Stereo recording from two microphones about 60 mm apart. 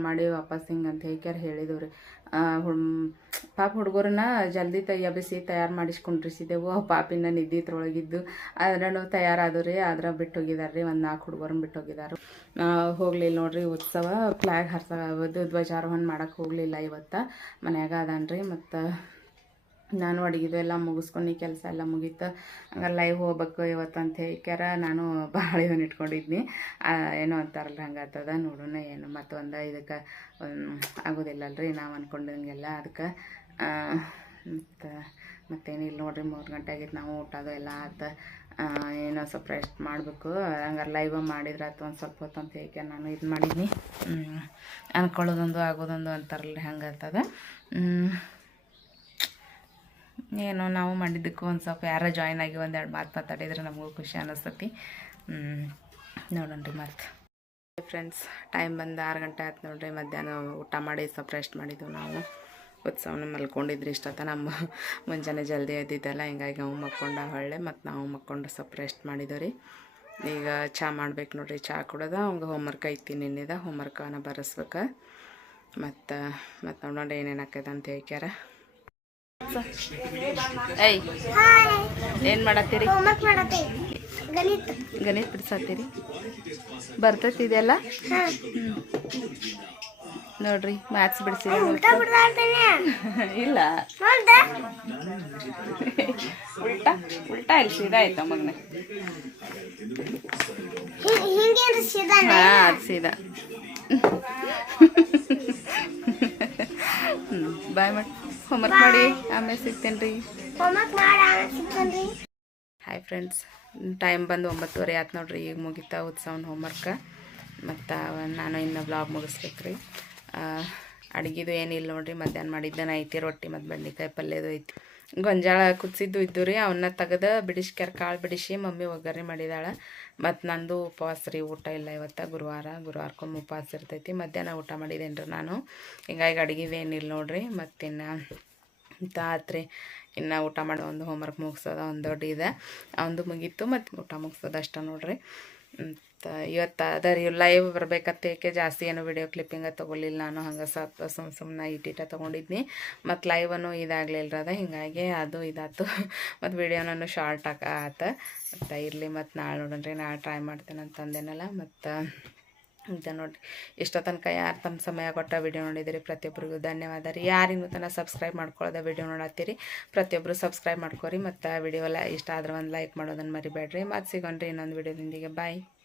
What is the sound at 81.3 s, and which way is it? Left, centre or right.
A child's voice, right.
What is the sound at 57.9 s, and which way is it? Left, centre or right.
Speech, centre.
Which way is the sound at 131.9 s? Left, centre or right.
Centre.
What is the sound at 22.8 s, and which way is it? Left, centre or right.
Speech, right.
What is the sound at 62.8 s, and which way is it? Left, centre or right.
Speech, centre.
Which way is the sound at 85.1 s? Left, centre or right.
Left.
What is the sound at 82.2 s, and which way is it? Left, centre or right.
Speech, left.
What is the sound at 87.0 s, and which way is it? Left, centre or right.
Speech, left.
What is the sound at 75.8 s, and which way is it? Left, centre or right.
Speech, centre.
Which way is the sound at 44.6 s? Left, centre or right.
Centre.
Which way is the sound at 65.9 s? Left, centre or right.
Centre.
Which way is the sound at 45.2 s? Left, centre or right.
Centre.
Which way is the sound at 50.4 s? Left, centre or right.
Right.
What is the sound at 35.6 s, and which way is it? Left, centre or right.
Speech, right.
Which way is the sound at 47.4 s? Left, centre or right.
Right.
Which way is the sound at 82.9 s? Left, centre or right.
Right.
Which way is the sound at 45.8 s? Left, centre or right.
Centre.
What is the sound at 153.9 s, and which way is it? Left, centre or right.
Speech, centre.